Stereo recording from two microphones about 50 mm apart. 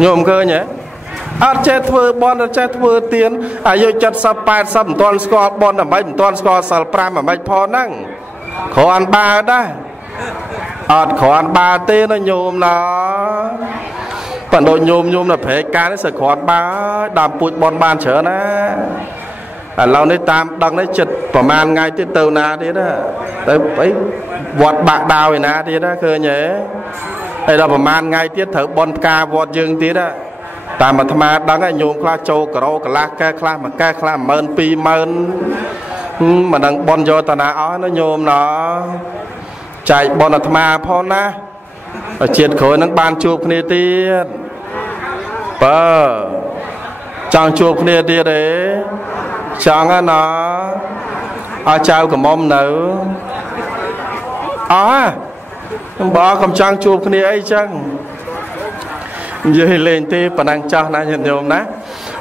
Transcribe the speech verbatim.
nhôm cơ nhé át chết vừa bon chết vừa tiền ai vô chặt sập bát sập toàn score bon là mấy toàn score sal pram mà mấy pho năng khó ăn ba đó át khó ăn ba tên nó nhôm nó phần đội nhôm nhôm là phải cá nó sẽ khó ăn ba đàm bụi bon ban chở nè à lâu nay tam đăng đấy chật bỏ man ngay tới tàu na đi đó tới ấy vọt bạc đào vậy na đi đó cơ nhé đây là bỏ man ngay tiết thở bon ca vọt dương tí đó ta mà tham ăn đăng ấy nhôm kla châu cờ rô cờ lá ca kla mà ca kla mơn pi mơn mà đăng bon vô ta na ó nó nhôm nó chạy bon là tham ăn phô na ở triệt khối nó ban chụp này tiết bờ trang chụp này tiết đấy chẳng nó ở trao của mông nữ à bỏ cầm trang chụp cái này ấy chăng vậy lên thì phần năng cho na nhận nhôm ná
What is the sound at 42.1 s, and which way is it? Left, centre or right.
A man's voice, right.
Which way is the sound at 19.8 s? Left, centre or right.
Right.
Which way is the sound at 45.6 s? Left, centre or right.
Centre.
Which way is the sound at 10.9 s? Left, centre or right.
Right.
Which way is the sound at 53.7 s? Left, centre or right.
Left.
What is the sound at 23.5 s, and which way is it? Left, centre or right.
A man's voice, right.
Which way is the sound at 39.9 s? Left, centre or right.
Right.